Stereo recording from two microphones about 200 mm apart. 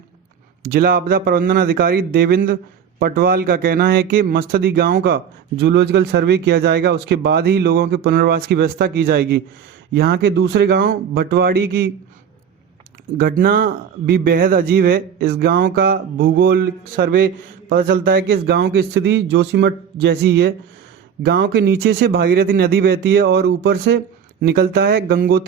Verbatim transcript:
जिला आपदा प्रबंधन अधिकारी देवेंद्र पटवाल का कहना है कि मस्तदी गांव का जूलॉजिकल सर्वे किया जाएगा, उसके बाद ही लोगों के पुनर्वास की व्यवस्था की जाएगी। यहाँ के दूसरे गांव भटवाड़ी की घटना भी बेहद अजीब है। इस गांव का भूगोल सर्वे पता चलता है कि इस गांव की स्थिति जोशीमठ जैसी ही है। गांव के नीचे से भागीरथी नदी बहती है और ऊपर से निकलता है गंगोत्री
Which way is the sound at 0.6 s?
45° right (ahead or behind).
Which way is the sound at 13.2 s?
45° right (ahead or behind).